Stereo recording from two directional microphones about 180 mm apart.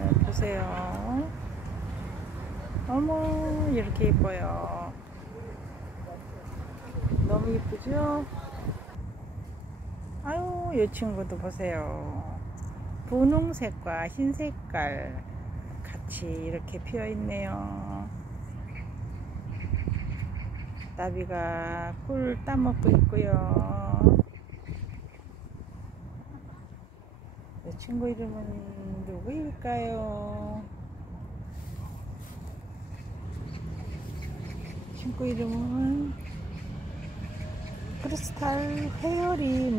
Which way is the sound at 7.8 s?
10° right (ahead or behind).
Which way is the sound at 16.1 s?
10° right (ahead or behind).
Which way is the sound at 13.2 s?
15° right (ahead or behind).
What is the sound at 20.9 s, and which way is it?
Speech, 10° right (ahead or behind).